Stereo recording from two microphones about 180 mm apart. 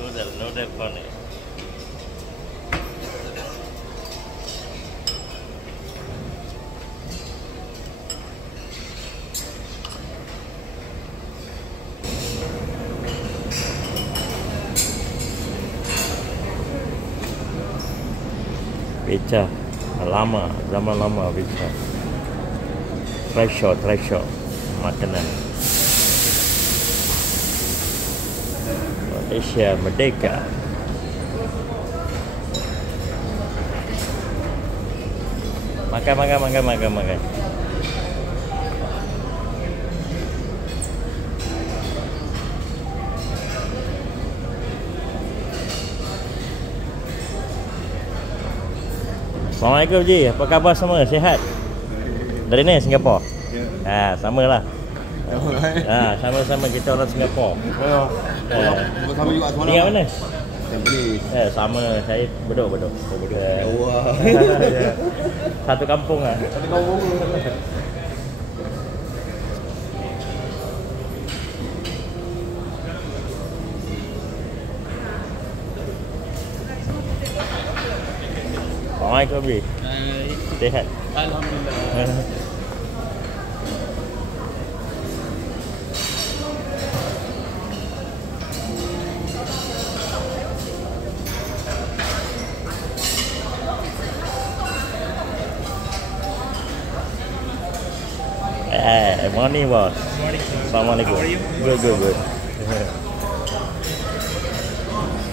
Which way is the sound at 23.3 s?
10° right (ahead or behind).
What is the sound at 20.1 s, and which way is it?
Speech, 10° right (ahead or behind).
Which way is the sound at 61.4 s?
30° left (ahead or behind).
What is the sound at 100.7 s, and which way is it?
Speech, 20° right (ahead or behind).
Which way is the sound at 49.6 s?
25° left (ahead or behind).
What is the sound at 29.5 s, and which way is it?
Speech, 5° left (ahead or behind).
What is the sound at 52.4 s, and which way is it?
Speech, 25° left (ahead or behind).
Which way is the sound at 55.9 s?
25° left (ahead or behind).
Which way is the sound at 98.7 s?
25° right (ahead or behind).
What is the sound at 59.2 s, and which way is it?
A man's voice, 40° left (ahead or behind).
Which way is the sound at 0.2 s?
10° left (ahead or behind).